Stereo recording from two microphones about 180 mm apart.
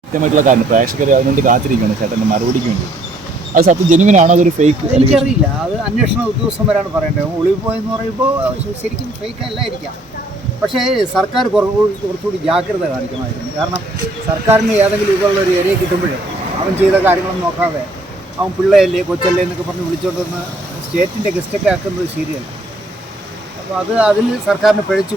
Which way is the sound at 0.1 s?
45° right (ahead or behind).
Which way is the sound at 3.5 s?
45° right (ahead or behind).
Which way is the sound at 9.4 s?
Centre (ahead or behind).